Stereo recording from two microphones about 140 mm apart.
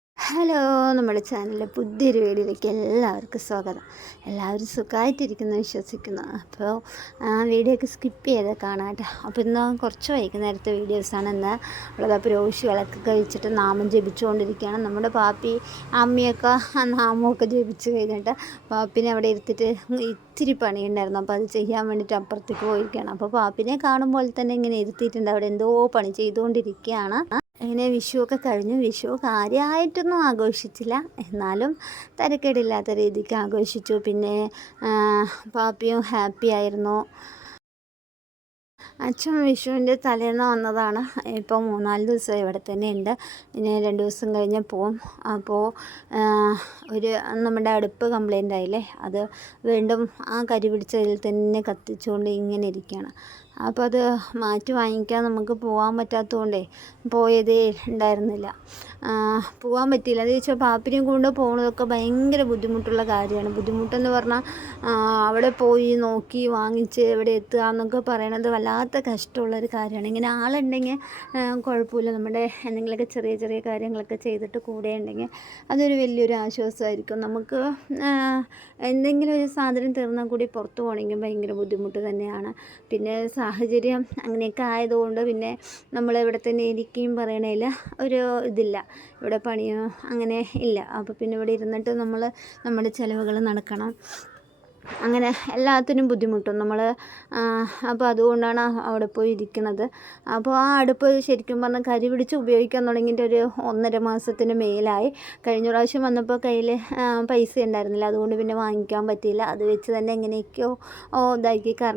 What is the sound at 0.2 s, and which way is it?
A woman's voice, 25° right (ahead or behind).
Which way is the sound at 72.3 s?
15° right (ahead or behind).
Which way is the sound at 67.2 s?
20° right (ahead or behind).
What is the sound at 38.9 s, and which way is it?
A woman's voice, 20° right (ahead or behind).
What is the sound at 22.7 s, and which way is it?
A woman's voice, 20° right (ahead or behind).